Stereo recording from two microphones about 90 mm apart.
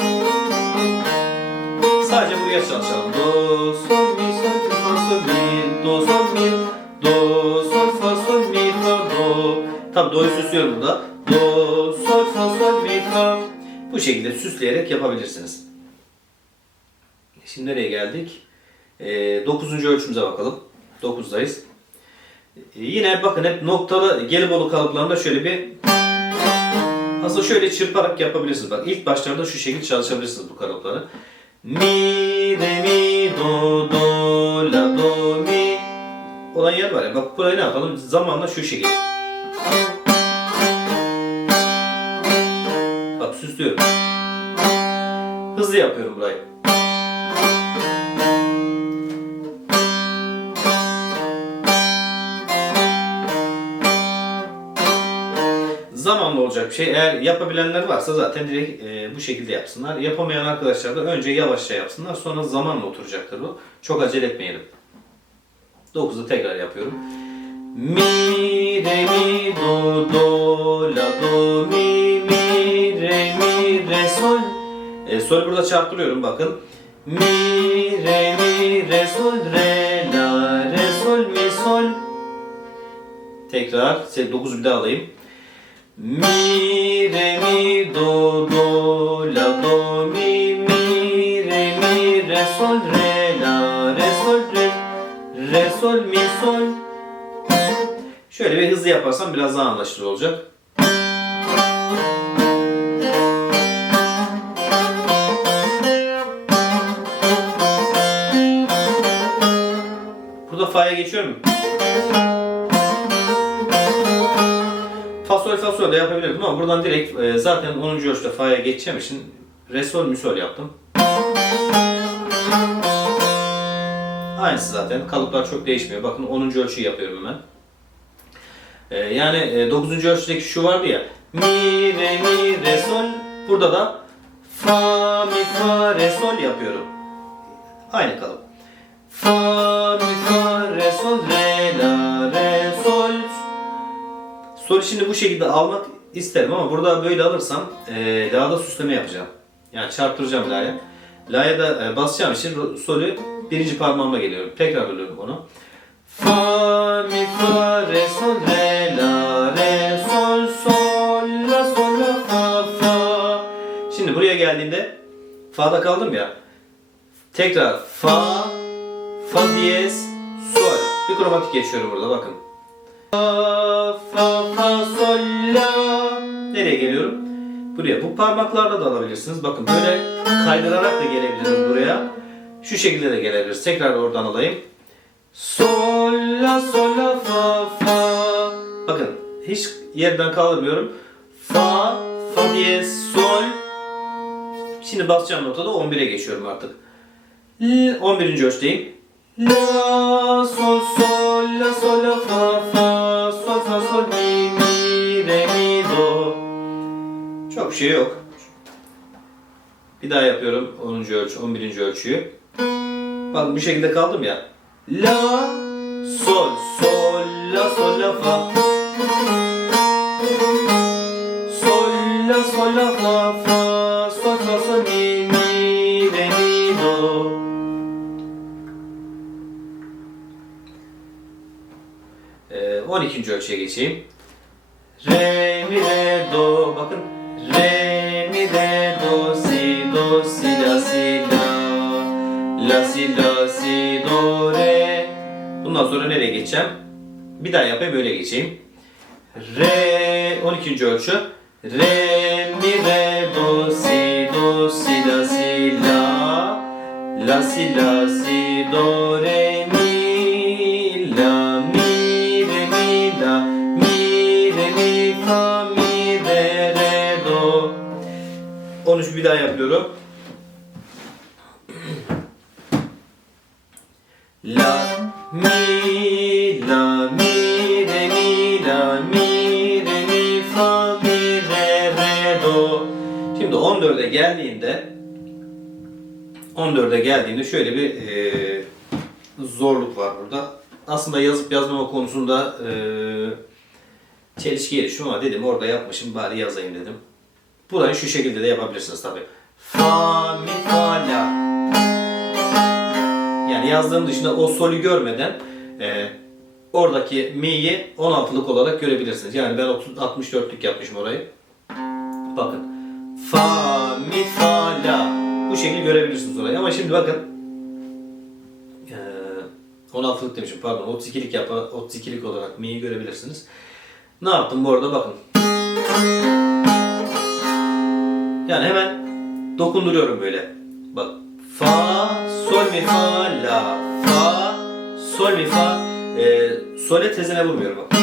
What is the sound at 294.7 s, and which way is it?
Speech, centre (ahead or behind).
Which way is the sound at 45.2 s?
25° right (ahead or behind).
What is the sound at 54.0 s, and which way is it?
Music, 50° right (ahead or behind).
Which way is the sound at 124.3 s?
5° right (ahead or behind).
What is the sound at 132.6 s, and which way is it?
Music, 10° right (ahead or behind).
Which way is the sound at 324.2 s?
10° right (ahead or behind).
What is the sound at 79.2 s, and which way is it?
Music, 5° right (ahead or behind).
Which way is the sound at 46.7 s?
50° right (ahead or behind).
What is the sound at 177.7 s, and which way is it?
Music, 10° right (ahead or behind).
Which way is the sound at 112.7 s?
10° right (ahead or behind).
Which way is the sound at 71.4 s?
15° left (ahead or behind).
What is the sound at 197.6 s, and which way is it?
Speech, 5° right (ahead or behind).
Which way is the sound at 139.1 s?
10° right (ahead or behind).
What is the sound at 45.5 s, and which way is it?
Speech, centre (ahead or behind).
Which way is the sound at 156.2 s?
15° right (ahead or behind).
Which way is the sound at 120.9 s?
10° right (ahead or behind).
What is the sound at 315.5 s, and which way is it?
Speech, 10° right (ahead or behind).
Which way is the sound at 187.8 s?
10° right (ahead or behind).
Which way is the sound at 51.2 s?
15° right (ahead or behind).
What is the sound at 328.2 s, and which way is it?
Music, centre (ahead or behind).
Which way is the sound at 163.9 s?
5° right (ahead or behind).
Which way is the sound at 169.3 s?
5° right (ahead or behind).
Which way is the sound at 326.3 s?
15° right (ahead or behind).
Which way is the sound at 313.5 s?
55° right (ahead or behind).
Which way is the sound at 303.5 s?
5° right (ahead or behind).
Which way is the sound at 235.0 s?
10° right (ahead or behind).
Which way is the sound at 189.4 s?
5° right (ahead or behind).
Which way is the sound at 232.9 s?
5° right (ahead or behind).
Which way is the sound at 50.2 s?
45° right (ahead or behind).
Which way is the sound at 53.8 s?
25° right (ahead or behind).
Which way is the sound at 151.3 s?
5° right (ahead or behind).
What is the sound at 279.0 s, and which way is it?
Music, 5° right (ahead or behind).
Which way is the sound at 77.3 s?
40° right (ahead or behind).